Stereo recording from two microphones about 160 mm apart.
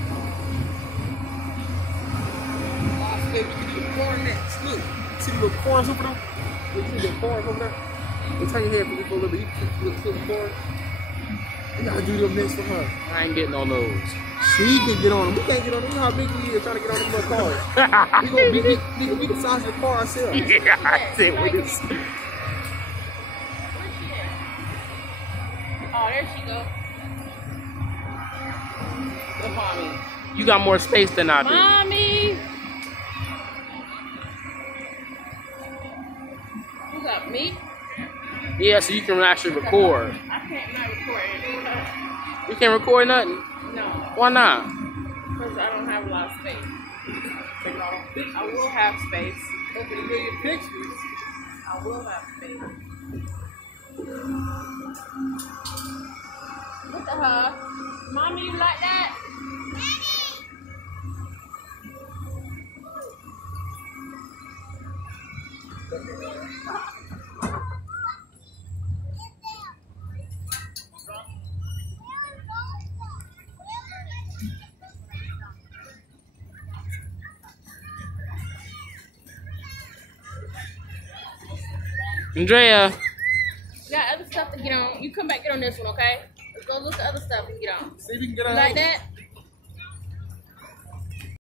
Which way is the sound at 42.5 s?
5° left (ahead or behind).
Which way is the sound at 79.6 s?
90° left.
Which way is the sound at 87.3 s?
90° left.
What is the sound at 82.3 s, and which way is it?
Speech, 5° left (ahead or behind).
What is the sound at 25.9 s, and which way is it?
Music, 60° left (ahead or behind).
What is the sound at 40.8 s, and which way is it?
Music, 60° left (ahead or behind).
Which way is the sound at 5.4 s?
60° left (ahead or behind).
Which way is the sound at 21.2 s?
20° left (ahead or behind).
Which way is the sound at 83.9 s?
60° left (ahead or behind).